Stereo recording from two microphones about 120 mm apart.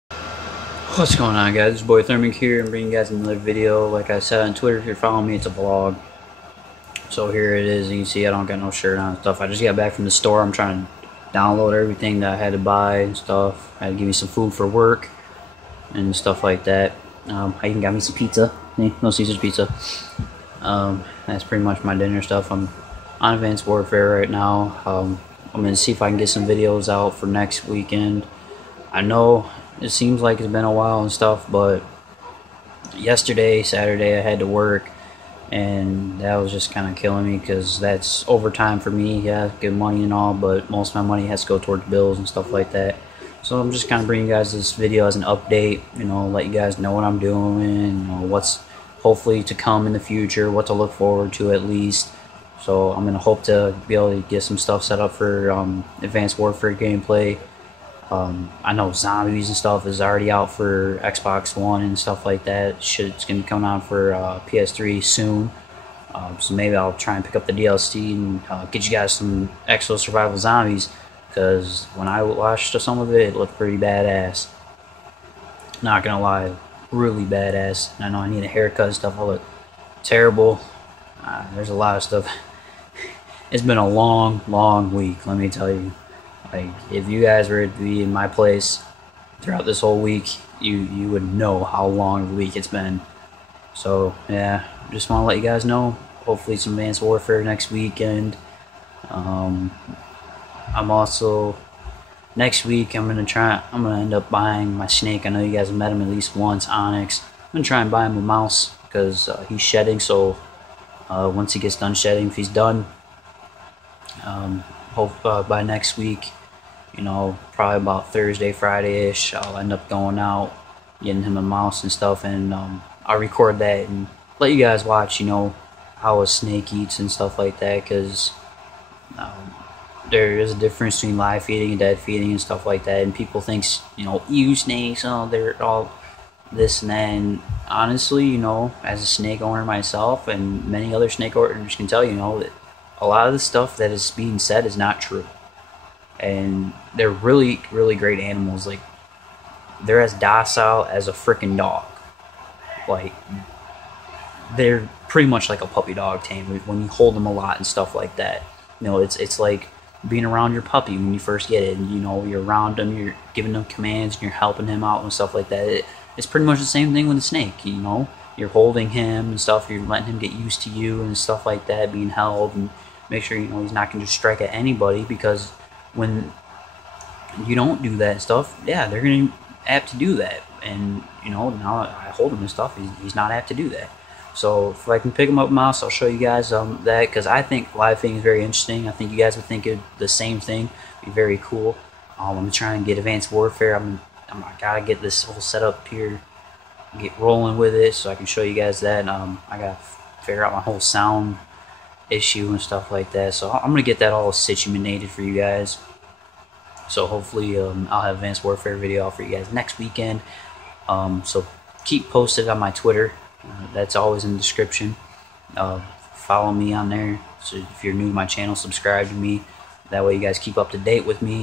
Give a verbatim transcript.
What's going on, guys? It's boy Thermic here. I'm bringing you guys another video. Like I said on Twitter, if you're following me, it's a vlog. So here it is. You can see I don't got no shirt on and stuff. I just got back from the store. I'm trying to download everything that I had to buy and stuff. I had to give me some food for work and stuff like that. Um, I even got me some pizza. No Caesar's pizza. Um, that's pretty much my dinner stuff. I'm on Advanced Warfare right now. Um, I'm going to see if I can get some videos out for next weekend. I know it seems like it's been a while and stuff, but yesterday, Saturday, I had to work, and that was just kind of killing me because that's overtime for me. Yeah, good money and all, but most of my money has to go towards bills and stuff like that. So I'm just kind of bringing you guys this video as an update, you know, let you guys know what I'm doing, you know, what's hopefully to come in the future, what to look forward to at least. So I'm going to hope to be able to get some stuff set up for um, Advanced Warfare gameplay. Um, I know Zombies and stuff is already out for Xbox One and stuff like that. Shit's going to be coming out for uh, P S three soon. Um, so maybe I'll try and pick up the D L C and uh, get you guys some Exo Survival Zombies. Because when I watched some of it, it looked pretty badass. Not going to lie, really badass. I know I need a haircut and stuff. I look terrible. Uh, there's a lot of stuff. It's been a long, long week, let me tell you. Like, if you guys were to be in my place throughout this whole week, you, you would know how long of a week it's been. So, yeah, just want to let you guys know. Hopefully some Advanced Warfare next weekend. Um, I'm also, next week, I'm going to try, I'm going to end up buying my snake. I know you guys have met him at least once, Onyx. I'm going to try and buy him a mouse because uh, he's shedding, so uh, once he gets done shedding, if he's done, um, hope uh, by next week, you know, probably about Thursday, Friday-ish, I'll end up going out, getting him a mouse and stuff, and um, I'll record that and let you guys watch, you know, how a snake eats and stuff like that, because um, there is a difference between live feeding and dead feeding and stuff like that, and people think, you know, ew, snakes, oh, they're all this and that, and honestly, you know, as a snake owner myself, and many other snake owners can tell you, you know, that a lot of the stuff that is being said is not true. And they're really, really great animals. Like, they're as docile as a freaking dog. Like, they're pretty much like a puppy dog tame when you hold them a lot and stuff like that. You know, it's it's like being around your puppy when you first get it. And, you know, you're around them, you're giving them commands, and you're helping him out and stuff like that. It, it's pretty much the same thing with a snake, you know. You're holding him and stuff. You're letting him get used to you and stuff like that, being held, and make sure, you know, he's not going to just strike at anybody, because when you don't do that stuff, yeah, they're going to apt to do that. And, you know, now I hold him and stuff, he's, he's not apt to do that. So if I can pick him up a mouse, I'll show you guys um, that, because I think live feeding is very interesting. I think you guys would think it the same thing. It'd be very cool. Um, I'm going to try and get Advanced Warfare. I'm, I'm I got to get this whole setup here, get rolling with it, so I can show you guys that. Um, I got to figure out my whole sound issue and stuff like that, so I'm gonna get that all situated for you guys. So hopefully um, I'll have Advanced Warfare video out for you guys next weekend. Um, so keep posted on my Twitter, uh, that's always in the description. Uh, follow me on there. So if you're new to my channel, subscribe to me. That way you guys keep up to date with me.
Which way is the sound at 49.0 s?
5° left (ahead or behind).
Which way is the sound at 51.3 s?
10° left (ahead or behind).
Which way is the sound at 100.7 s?
5° left (ahead or behind).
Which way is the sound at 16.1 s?
Centre (ahead or behind).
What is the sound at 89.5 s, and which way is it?
Speech, 5° left (ahead or behind).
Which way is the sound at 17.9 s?
35° right (ahead or behind).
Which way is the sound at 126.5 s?
5° left (ahead or behind).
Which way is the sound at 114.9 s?
5° left (ahead or behind).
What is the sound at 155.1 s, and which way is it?
Speech, centre (ahead or behind).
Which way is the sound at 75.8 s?
5° left (ahead or behind).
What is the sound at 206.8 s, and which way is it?
Speech, 5° left (ahead or behind).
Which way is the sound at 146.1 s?
10° left (ahead or behind).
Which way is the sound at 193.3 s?
5° right (ahead or behind).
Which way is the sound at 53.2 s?
10° left (ahead or behind).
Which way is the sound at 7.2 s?
5° left (ahead or behind).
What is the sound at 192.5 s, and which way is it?
Speech, 5° left (ahead or behind).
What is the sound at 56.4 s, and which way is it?
Speech, 5° right (ahead or behind).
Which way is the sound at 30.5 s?
10° right (ahead or behind).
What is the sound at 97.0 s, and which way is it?
Speech, 5° right (ahead or behind).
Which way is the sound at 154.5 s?
5° left (ahead or behind).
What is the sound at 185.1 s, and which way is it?
Speech, centre (ahead or behind).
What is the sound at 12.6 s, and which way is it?
Speech, 10° right (ahead or behind).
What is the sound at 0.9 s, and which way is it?
Speech, centre (ahead or behind).